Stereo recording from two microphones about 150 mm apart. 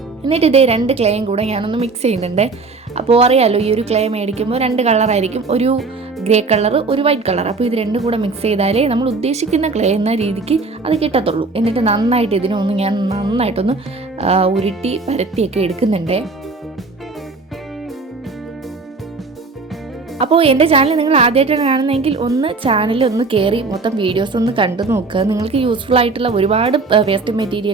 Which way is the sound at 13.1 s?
40° right (ahead or behind).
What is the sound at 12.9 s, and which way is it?
Speech, 30° right (ahead or behind).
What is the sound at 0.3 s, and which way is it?
A woman's voice, 45° right (ahead or behind).